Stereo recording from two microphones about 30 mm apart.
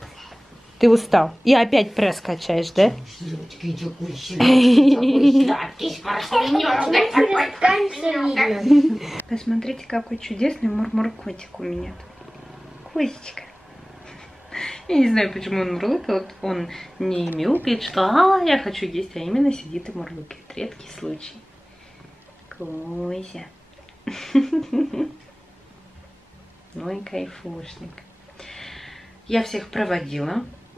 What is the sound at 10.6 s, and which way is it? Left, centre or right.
Speech, centre.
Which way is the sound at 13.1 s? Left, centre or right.
Left.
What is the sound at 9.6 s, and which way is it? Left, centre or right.
Speech, centre.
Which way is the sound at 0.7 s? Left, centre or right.
Centre.